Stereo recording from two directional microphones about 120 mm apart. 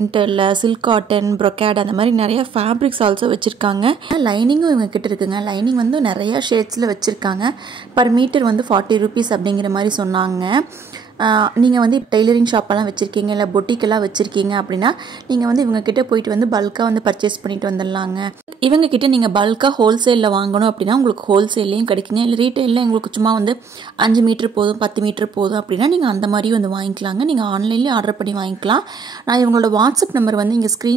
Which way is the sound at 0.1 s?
45° right (ahead or behind).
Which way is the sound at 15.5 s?
35° right (ahead or behind).